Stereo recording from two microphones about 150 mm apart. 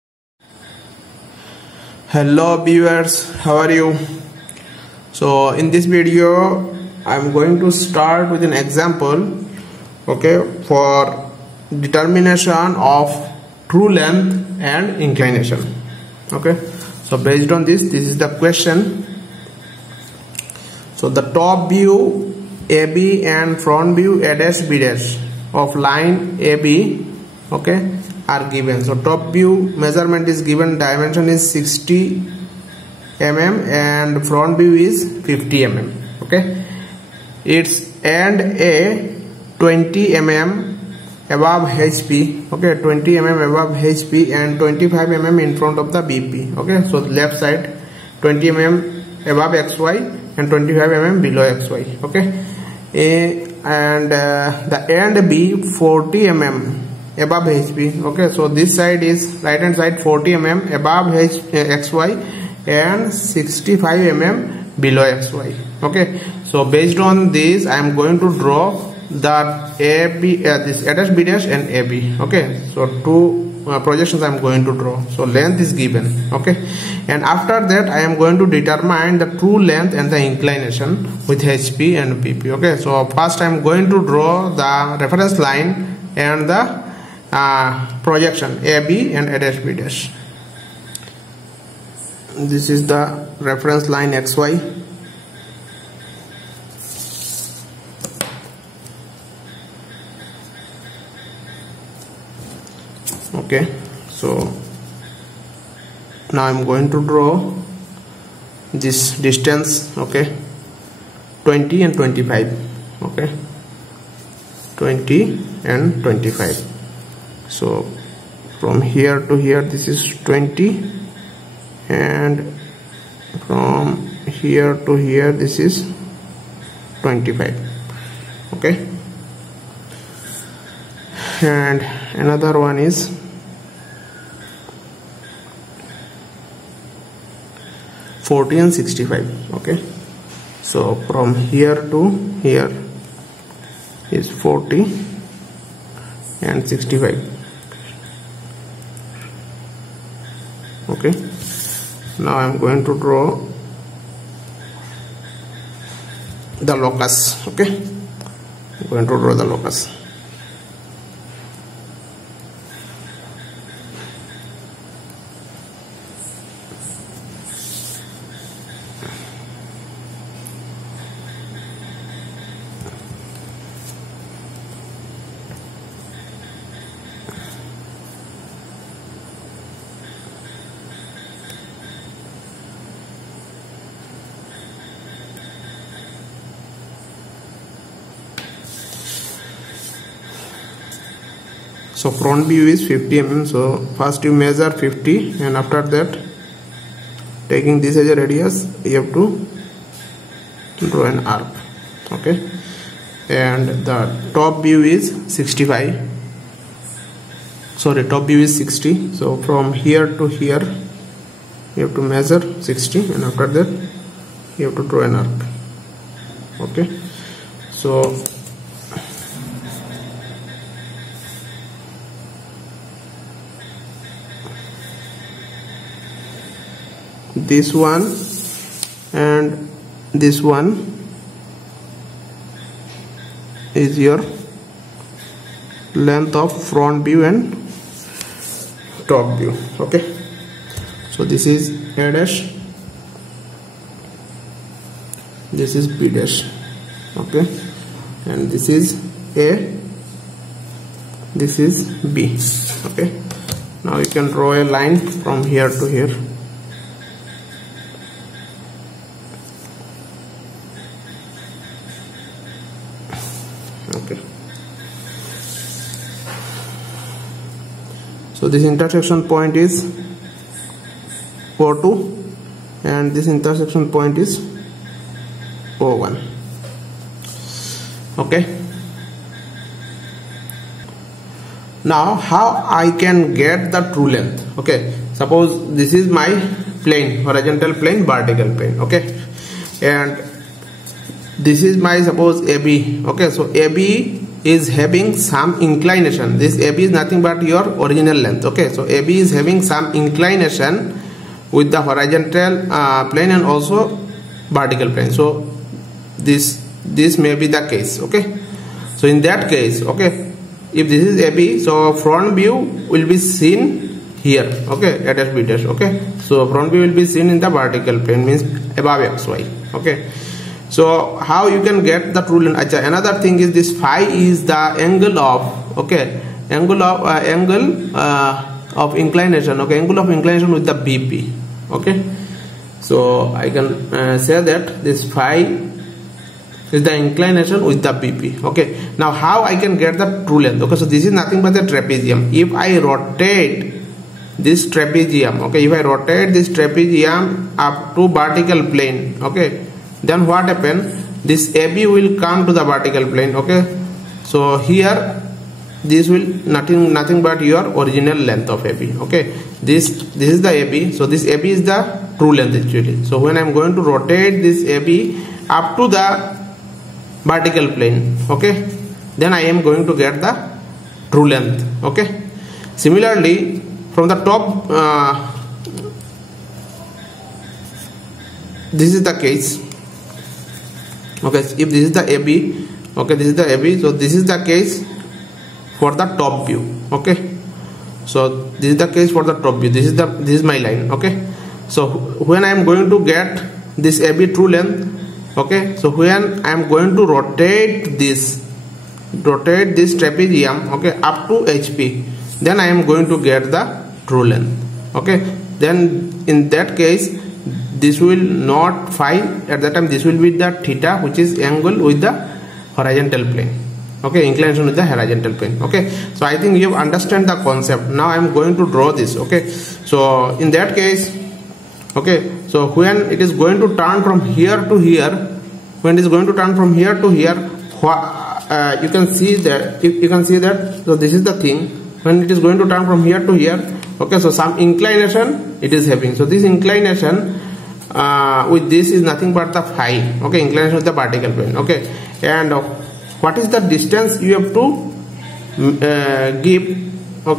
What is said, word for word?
Hello viewers, how are you? So in this video I'm going to start with an example, okay, for determination of true length and inclination. Okay, so based on this, this is the question. So the top view A B and front view A dash B dash of line A B, okay, are given. So top view measurement is given, dimension is sixty millimeters and front view is fifty millimeters. Okay, its end A twenty millimeters above H P, okay, twenty millimeters above H P and twenty-five millimeters in front of the B P. Okay, so left side twenty millimeters above X Y and twenty-five millimeters below X Y. Okay, A and uh, the end B forty millimeters above H P. Okay, so this side is right hand side forty millimeters above H, uh, X Y and sixty-five millimeters below X Y. Okay, so based on this I am going to draw that A B, uh, this A dash B dash and A B. Okay, so two uh, projections I am going to draw. So length is given. Okay, and after that I am going to determine the true length and the inclination with H P and B P. Okay, so first I am going to draw the reference line and the uh, projection A B and A dash B dash. This is the reference line X Y. Okay, so now I'm going to draw this distance, okay, twenty and twenty-five, okay, twenty and twenty-five. So from here to here this is twenty, and from here to here this is twenty-five. Okay, and another one is forty and sixty-five. Okay, so from here to here is forty and sixty-five. Okay, now I am going to draw the locus. Okay, I'm going to draw the locus. So front view is fifty millimeters. So first you measure fifty, and after that, taking this as a radius, you have to draw an arc. Okay, and the top view is sixty-five. Sorry, top view is sixty. So from here to here, you have to measure sixty, and after that, you have to draw an arc. Okay, so this one and this one is your length of front view and top view. Okay, so this is A dash, this is B dash. Okay, and this is A, this is B. Okay, now you can draw a line from here to here. Okay, so this intersection point is O two and this intersection point is O one. Okay, now how I can get the true length? Okay, suppose this is my plane, horizontal plane, vertical plane. Okay, and this is my, suppose, A B. Okay, so A B is having some inclination. This A B is nothing but your original length. Okay, so A B is having some inclination with the horizontal uh, plane and also vertical plane. So this this may be the case. Okay, so in that case, okay, if this is A B, so front view will be seen here. Okay, A dash B dash. Okay, so front view will be seen in the vertical plane, means above X Y. Okay, so how you can get the true length? Another thing is this phi is the angle of, okay, angle of uh, angle uh, of inclination. Okay, angle of inclination with the B P. Okay, so I can uh, say that this phi is the inclination with the B P. Okay, now how I can get the true length? Okay, so this is nothing but the trapezium. If I rotate this trapezium, okay, if I rotate this trapezium up to vertical plane, okay, then what happen? This A B will come to the vertical plane. Okay, so here this will nothing nothing but your original length of A B. Okay, this this is the A B, so this A B is the true length actually. So when I am going to rotate this A B up to the vertical plane, okay, then I am going to get the true length. Okay, similarly from the top, uh, this is the case. Okay, if this is the A B, okay, this is the A B, so this is the case for the top view. Okay, so this is the case for the top view. This is the this is my line. Okay, so when I am going to get this A B true length, okay, so when I am going to rotate this rotate this trapezium, okay, up to H P, then I am going to get the true length. Okay, then in that case this will not phi, at that time this will be the theta, which is angle with the horizontal plane. Okay, inclination with the horizontal plane. Okay, so I think you understand the concept. Now I am going to draw this. Okay, so in that case, okay, so when it is going to turn from here to here, when it is going to turn from here to here, uh, you can see that you, you can see that so this is the thing. When it is going to turn from here to here, okay, so some inclination it is having. So this inclination uh, with this is nothing but the phi. Okay, inclination with the vertical plane. Okay, and uh, what is the distance you have to uh, give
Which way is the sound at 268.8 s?
20° right (ahead or behind).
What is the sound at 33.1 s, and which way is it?
A man's voice, 20° right (ahead or behind).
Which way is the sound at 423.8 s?
10° left (ahead or behind).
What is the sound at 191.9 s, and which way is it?
Speech, centre (ahead or behind).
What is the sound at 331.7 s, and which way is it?
Speech, 10° right (ahead or behind).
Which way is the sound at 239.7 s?
20° right (ahead or behind).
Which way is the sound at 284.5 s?
Centre (ahead or behind).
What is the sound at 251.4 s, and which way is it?
Speech, 10° right (ahead or behind).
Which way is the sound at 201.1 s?
10° left (ahead or behind).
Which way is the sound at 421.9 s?
10° left (ahead or behind).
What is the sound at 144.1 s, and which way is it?
Speech, 10° left (ahead or behind).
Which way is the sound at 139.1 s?
10° right (ahead or behind).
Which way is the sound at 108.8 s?
Centre (ahead or behind).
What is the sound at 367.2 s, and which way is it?
A man's voice, 5° left (ahead or behind).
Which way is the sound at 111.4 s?
5° right (ahead or behind).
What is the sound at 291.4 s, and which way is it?
A man's voice, 10° right (ahead or behind).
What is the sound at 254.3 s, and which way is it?
Speech, 10° right (ahead or behind).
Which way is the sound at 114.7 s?
Centre (ahead or behind).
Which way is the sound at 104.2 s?
5° right (ahead or behind).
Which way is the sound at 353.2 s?
5° left (ahead or behind).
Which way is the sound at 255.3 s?
Centre (ahead or behind).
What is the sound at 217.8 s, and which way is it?
Speech, 15° left (ahead or behind).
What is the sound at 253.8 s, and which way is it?
A man's voice, 10° left (ahead or behind).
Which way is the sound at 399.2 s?
5° left (ahead or behind).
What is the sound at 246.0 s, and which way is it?
Speech, 30° right (ahead or behind).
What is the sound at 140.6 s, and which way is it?
Speech, 15° left (ahead or behind).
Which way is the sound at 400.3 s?
5° left (ahead or behind).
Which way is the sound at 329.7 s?
5° left (ahead or behind).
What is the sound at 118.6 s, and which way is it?
Speech, 5° right (ahead or behind).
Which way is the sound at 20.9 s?
25° right (ahead or behind).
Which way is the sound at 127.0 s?
10° right (ahead or behind).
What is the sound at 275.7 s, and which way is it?
Speech, 30° right (ahead or behind).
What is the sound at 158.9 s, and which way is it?
A man's voice, 5° left (ahead or behind).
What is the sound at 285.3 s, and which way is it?
A man's voice, 10° left (ahead or behind).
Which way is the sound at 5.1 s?
Centre (ahead or behind).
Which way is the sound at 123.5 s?
5° right (ahead or behind).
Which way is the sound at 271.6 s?
20° right (ahead or behind).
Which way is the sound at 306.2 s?
Centre (ahead or behind).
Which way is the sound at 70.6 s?
10° right (ahead or behind).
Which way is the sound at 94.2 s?
20° right (ahead or behind).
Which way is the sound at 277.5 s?
Centre (ahead or behind).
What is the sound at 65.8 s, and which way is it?
A man's voice, 10° right (ahead or behind).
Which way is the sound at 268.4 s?
35° right (ahead or behind).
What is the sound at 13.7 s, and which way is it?
A man's voice, 10° right (ahead or behind).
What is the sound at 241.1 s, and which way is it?
Speech, 35° right (ahead or behind).